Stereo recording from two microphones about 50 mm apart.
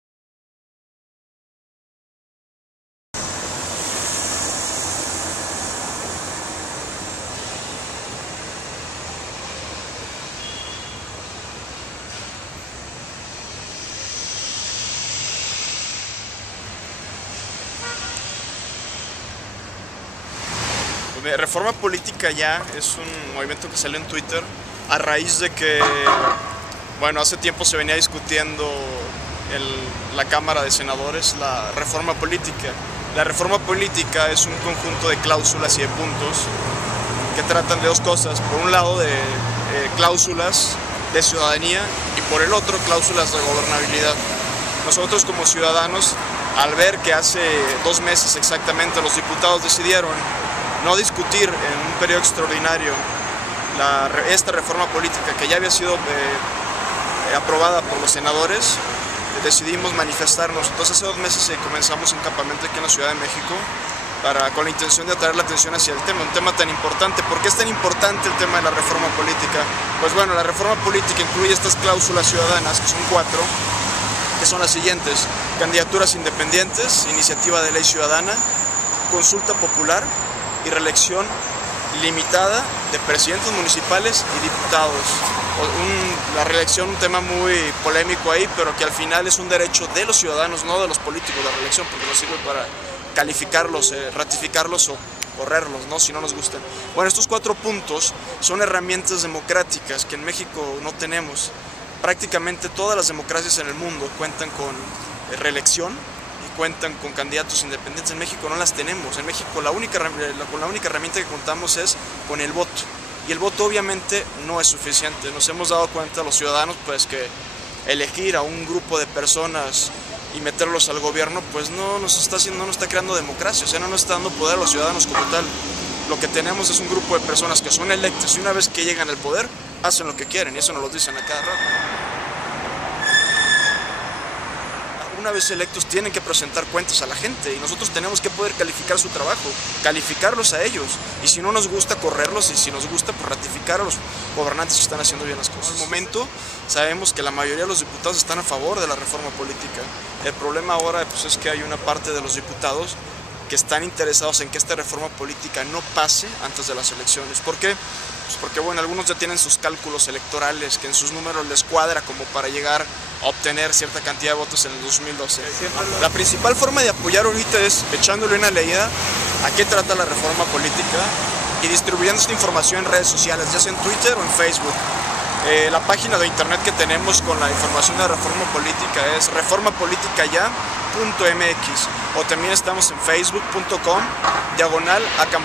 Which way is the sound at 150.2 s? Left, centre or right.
Centre.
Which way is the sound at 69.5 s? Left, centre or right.
Centre.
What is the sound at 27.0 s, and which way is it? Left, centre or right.
Speech, centre.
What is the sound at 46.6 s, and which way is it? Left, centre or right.
Speech, centre.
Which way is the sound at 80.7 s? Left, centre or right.
Centre.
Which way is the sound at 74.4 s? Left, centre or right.
Centre.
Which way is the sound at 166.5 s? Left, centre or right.
Centre.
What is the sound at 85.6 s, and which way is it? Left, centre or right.
Speech, centre.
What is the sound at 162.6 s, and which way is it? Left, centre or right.
Speech, centre.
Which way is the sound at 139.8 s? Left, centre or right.
Centre.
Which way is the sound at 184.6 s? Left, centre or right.
Centre.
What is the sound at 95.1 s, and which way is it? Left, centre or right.
Speech, centre.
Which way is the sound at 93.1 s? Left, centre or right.
Centre.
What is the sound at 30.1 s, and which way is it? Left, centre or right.
Speech, centre.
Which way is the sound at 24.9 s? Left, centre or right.
Centre.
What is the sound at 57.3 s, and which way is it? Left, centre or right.
Speech, centre.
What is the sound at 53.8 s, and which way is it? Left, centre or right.
Speech, centre.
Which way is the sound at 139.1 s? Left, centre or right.
Centre.